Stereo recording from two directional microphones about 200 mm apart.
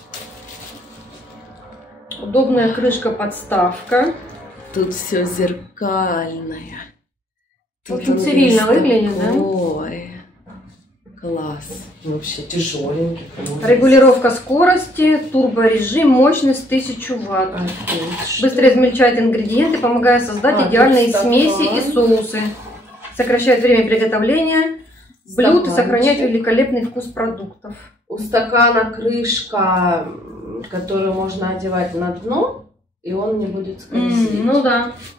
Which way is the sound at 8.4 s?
5° left (ahead or behind).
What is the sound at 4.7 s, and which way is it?
Speech, 45° left (ahead or behind).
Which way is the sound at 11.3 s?
40° left (ahead or behind).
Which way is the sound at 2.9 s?
10° left (ahead or behind).